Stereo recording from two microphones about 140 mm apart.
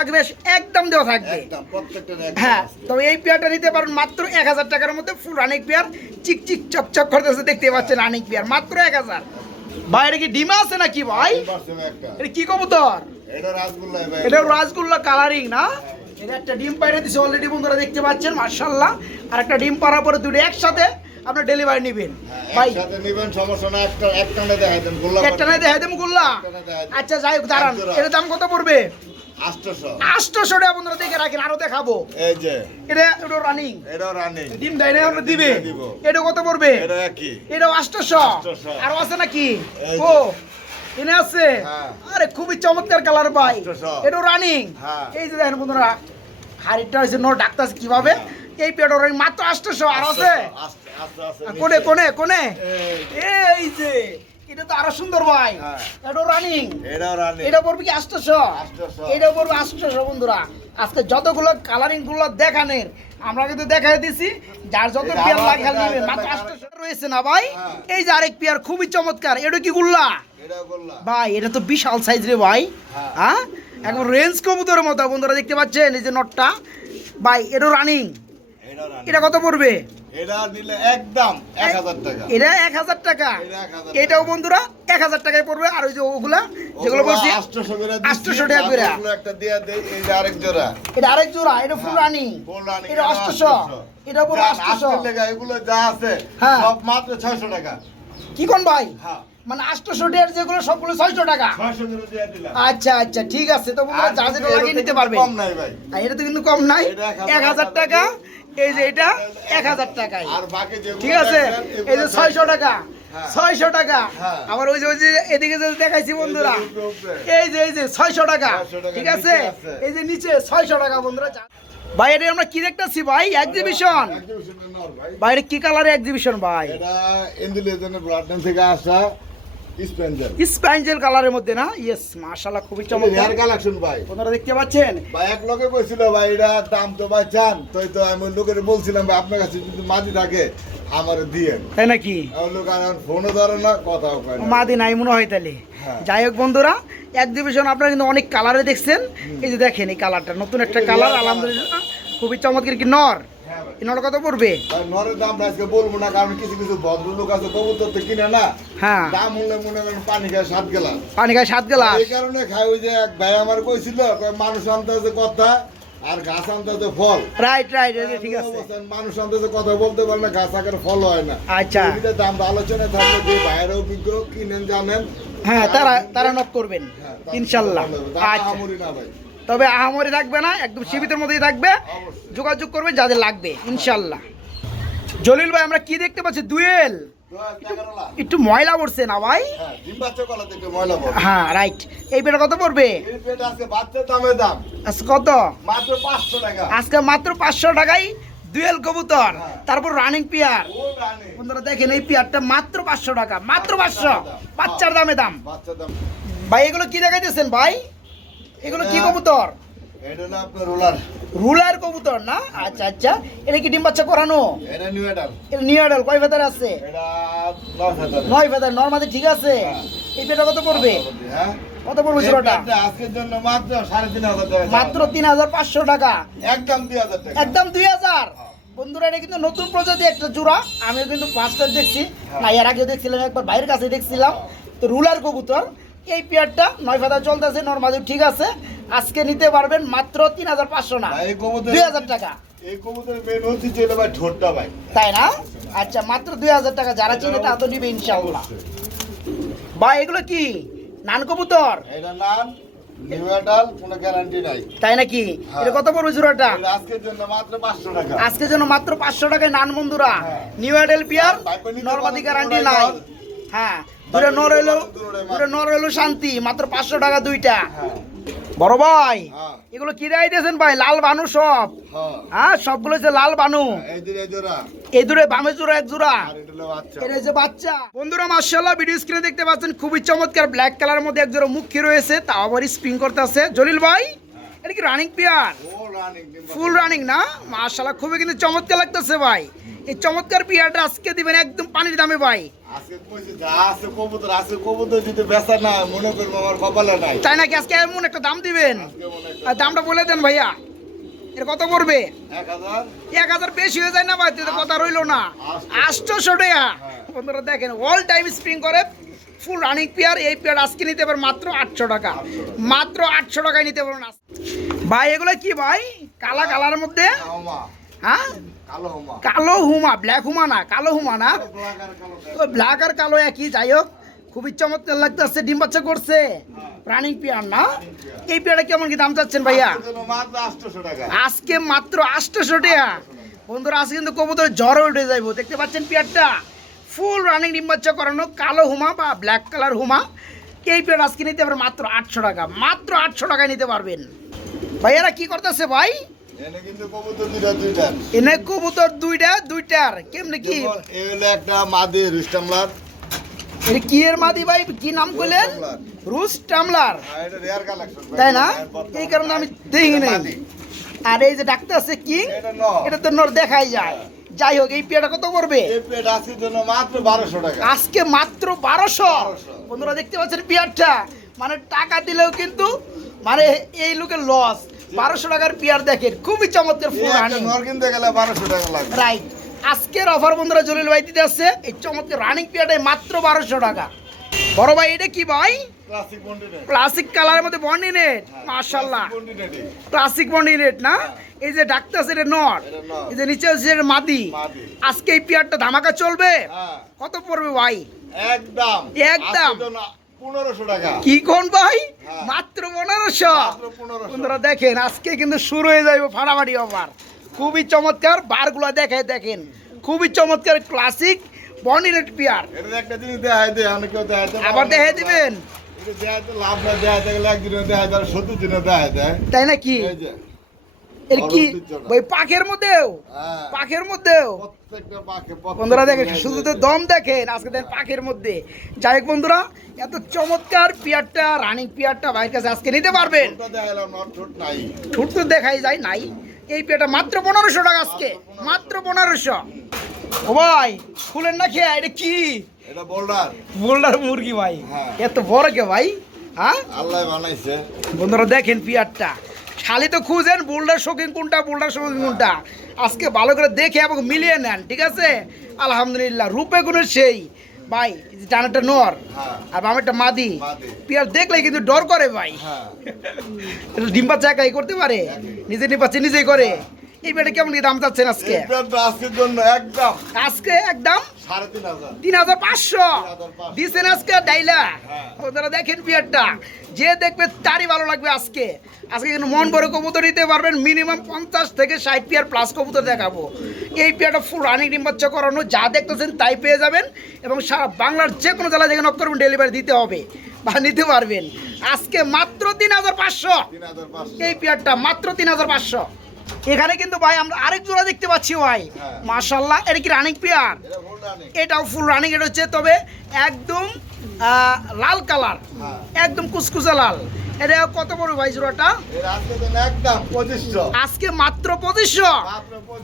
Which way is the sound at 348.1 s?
Centre (ahead or behind).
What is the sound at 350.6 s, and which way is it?
Speech, 65° right (ahead or behind).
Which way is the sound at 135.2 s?
80° left.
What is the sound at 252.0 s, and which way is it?
Speech, 45° left (ahead or behind).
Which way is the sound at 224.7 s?
15° left (ahead or behind).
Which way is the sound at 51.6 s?
5° left (ahead or behind).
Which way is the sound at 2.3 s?
Centre (ahead or behind).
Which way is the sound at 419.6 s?
35° right (ahead or behind).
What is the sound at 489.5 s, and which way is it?
A man's voice, centre (ahead or behind).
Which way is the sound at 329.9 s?
15° right (ahead or behind).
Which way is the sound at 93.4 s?
40° left (ahead or behind).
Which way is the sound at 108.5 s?
5° right (ahead or behind).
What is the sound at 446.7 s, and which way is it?
Speech, 55° right (ahead or behind).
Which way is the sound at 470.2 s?
10° left (ahead or behind).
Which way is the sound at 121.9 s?
Centre (ahead or behind).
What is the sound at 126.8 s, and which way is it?
Speech, 90° left.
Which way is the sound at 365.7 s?
45° right (ahead or behind).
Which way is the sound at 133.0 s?
90° left.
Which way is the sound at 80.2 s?
50° right (ahead or behind).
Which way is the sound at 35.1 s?
15° left (ahead or behind).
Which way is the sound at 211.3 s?
5° left (ahead or behind).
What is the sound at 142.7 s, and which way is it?
Speech, 90° left.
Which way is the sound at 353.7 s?
15° left (ahead or behind).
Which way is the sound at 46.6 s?
25° left (ahead or behind).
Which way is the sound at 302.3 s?
40° right (ahead or behind).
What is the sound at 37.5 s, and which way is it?
Speech, 5° left (ahead or behind).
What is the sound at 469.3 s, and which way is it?
Speech, 20° right (ahead or behind).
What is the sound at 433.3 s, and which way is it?
A man's voice, 50° right (ahead or behind).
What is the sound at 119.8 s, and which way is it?
Speech, 25° left (ahead or behind).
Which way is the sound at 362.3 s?
15° right (ahead or behind).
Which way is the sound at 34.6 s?
35° left (ahead or behind).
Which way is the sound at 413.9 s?
55° right (ahead or behind).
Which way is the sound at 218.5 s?
15° left (ahead or behind).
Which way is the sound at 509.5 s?
35° right (ahead or behind).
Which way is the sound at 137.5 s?
85° left.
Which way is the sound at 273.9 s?
65° right (ahead or behind).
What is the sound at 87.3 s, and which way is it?
Speech, 40° right (ahead or behind).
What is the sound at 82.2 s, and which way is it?
A woman's voice, 20° right (ahead or behind).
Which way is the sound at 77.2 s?
20° right (ahead or behind).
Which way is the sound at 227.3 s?
20° left (ahead or behind).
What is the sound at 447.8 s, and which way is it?
Speech, 5° right (ahead or behind).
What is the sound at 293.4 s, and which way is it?
A man's voice, 85° right.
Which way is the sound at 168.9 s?
75° left (ahead or behind).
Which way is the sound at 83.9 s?
25° right (ahead or behind).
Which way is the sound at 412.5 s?
30° right (ahead or behind).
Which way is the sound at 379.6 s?
Centre (ahead or behind).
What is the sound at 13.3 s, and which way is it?
A man's voice, 85° right.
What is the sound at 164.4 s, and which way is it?
Speech, 70° left (ahead or behind).